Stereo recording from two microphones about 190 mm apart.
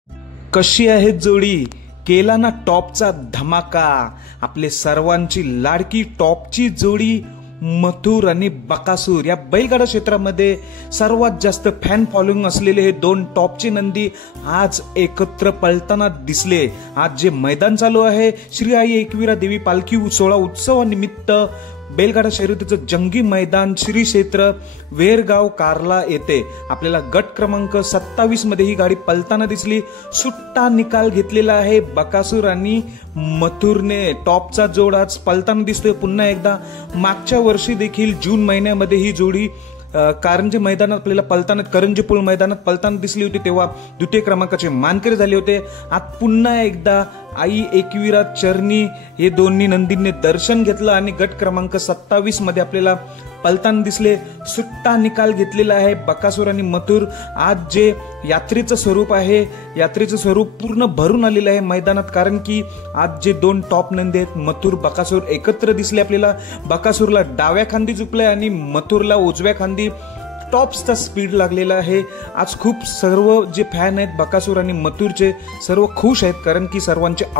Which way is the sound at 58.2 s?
50° left (ahead or behind).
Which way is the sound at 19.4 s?
50° left (ahead or behind).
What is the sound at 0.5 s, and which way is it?
A man's voice, 45° left (ahead or behind).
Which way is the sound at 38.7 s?
45° left (ahead or behind).